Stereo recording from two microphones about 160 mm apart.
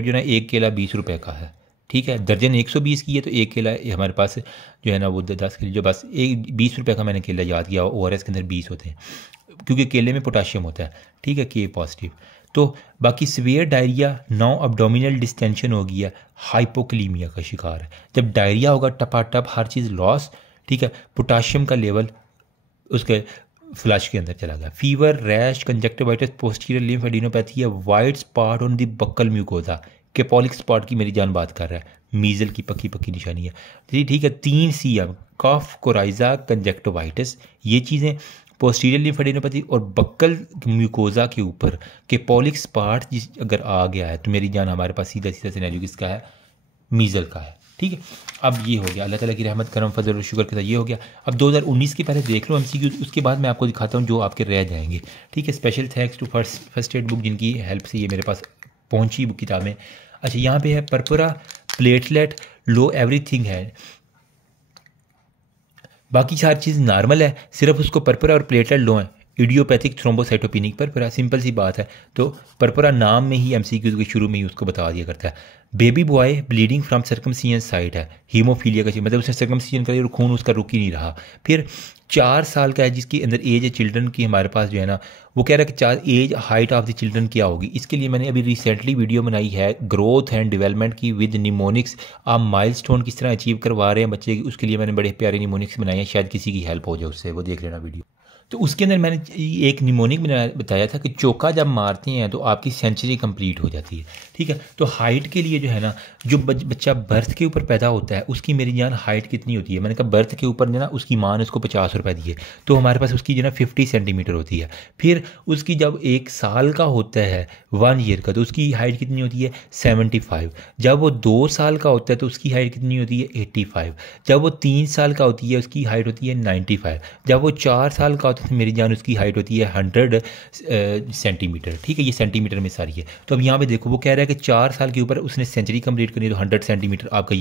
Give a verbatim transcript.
जो है एक केला बीस रुपए का है, ठीक है। दर्जन एक सौ बीस की है तो एक केला हमारे पास जो है ना वो दस किलो जो बस एक बीस रुपए का मैंने केला याद किया, ओ आर एस के अंदर बीस होते हैं क्योंकि केले में पोटाशियम होता है, ठीक है, के पॉजिटिव। तो बाकी सीवियर डायरिया, नौ अब्डोमिनल डिस्टेंशन हो गया, हाइपोकलीमिया का शिकार है। जब डायरिया होगा टपाटप हर चीज़ लॉस, ठीक है, पोटाशियम का लेवल उसके फ्लश के अंदर चला गया। Fever, rash, conjunctivitis, posterior lymph adenopathy है, white spot on the buccal mucosa, केपोलिक spot की मेरी जान बात कर रहा है, मीजल की पक्की पक्की निशानी है, ठीक है। तीन सी है, कफ, कोराइजा, कंजक्टिवाइटिस, ये चीज़ें पोस्टीरियर लिम्फ एडिनोपैथी और बक्कल म्यूकोजा के ऊपर केपोलिक स्पॉट जिस अगर आ गया है तो मेरी जान हमारे पास सीधा सीधा सिनेरियो किसका है, मीजल का है, ठीक है। अब ये हो गया, अल्लाह ताला की रहमत करम फजल और शुक्र के साथ ये हो गया। अब दो हज़ार उन्नीस के पहले देख लो एमसीक्यू, उसके बाद मैं आपको दिखाता हूँ जो आपके रह जाएंगे, ठीक है। Special thanks to first first aid book जिनकी हेल्प से ये मेरे पास पहुँची बुक किताबें। अच्छा, यहाँ पे है परपुरा, प्लेटलेट, लो एवरीथिंग है, बाकी सारी चीज़ नॉर्मल है, सिर्फ उसको परपुरा और प्लेटलेट लो है, इडियोपैथिक थ्रोम्बोसाइटोपेनिक परपुरा, सिंपल सी बात है। तो परपुरा नाम में ही एमसीक्यू के शुरू में ही उसको बता दिया करता है। Baby boy bleeding from circumcision site है, हीमोफीलिया का मतलब उसने सर्कमसिजन कर और खून उसका रुक ही नहीं रहा। फिर चार साल का है जिसकी अंदर एज है चिल्ड्रन की हमारे पास जो है ना, वो कह रहा है कि चार as height of the children क्या होगी। इसके लिए मैंने अभी रिसेंटली वीडियो बनाई है ग्रोथ एंड डेवलपमेंट की विद निमोनिक्स, आप माइलस्टोन किस तरह अचीव करवा रहे हैं बच्चे की, उसके लिए मैंने बड़े प्यारे निमोनिक्स बनाए हैं, शायद किसी की हेल्प हो जाए उससे, वो देख लेना वीडियो। तो उसके अंदर मैंने एक निमोनिक बताया था कि चौका जब मारते हैं तो आपकी सेंचुरी कंप्लीट हो जाती है, ठीक है। तो हाइट के लिए जो है ना, जो बच्चा बर्थ के ऊपर पैदा होता है उसकी मेरी जान हाइट कितनी होती है, मैंने कहा बर्थ के ऊपर जो ना उसकी माँ ने उसको पचास रुपये दिए तो हमारे पास उसकी जो ना फिफ्टी सेंटीमीटर होती है। फिर उसकी जब एक साल का होता है, वन ईयर का, तो उसकी हाइट कितनी होती है, सेवेंटी फाइव। जब वो दो साल का होता है तो उसकी हाइट कितनी होती है, एट्टी फाइव। जब वो तीन साल का होती है उसकी हाइट होती है नाइन्टी फाइव। जब वो चार साल का तो मेरी जान उसकी हाइट होती है हंड्रेड सेंटीमीटर, ठीक है। ये सेंटीमीटर में सारी है। तो अब यहाँ पे देखो वो कह रहा है कि चार साल के ऊपर उसने सेंचुरी कंप्लीट करनी है तो हंड्रेड सेंटीमीटर आपका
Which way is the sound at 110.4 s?
25° right (ahead or behind).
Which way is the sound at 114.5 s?
70° right (ahead or behind).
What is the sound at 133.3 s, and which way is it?
Speech, 60° right (ahead or behind).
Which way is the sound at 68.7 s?
60° right (ahead or behind).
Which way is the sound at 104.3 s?
55° right (ahead or behind).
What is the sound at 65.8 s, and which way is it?
Speech, 50° right (ahead or behind).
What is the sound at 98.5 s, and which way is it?
Speech, 40° right (ahead or behind).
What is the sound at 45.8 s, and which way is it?
Speech, 35° right (ahead or behind).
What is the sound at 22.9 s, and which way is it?
Speech, 50° right (ahead or behind).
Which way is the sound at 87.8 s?
35° right (ahead or behind).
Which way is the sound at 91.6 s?
35° right (ahead or behind).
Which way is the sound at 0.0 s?
50° right (ahead or behind).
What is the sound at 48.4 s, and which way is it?
Speech, 40° right (ahead or behind).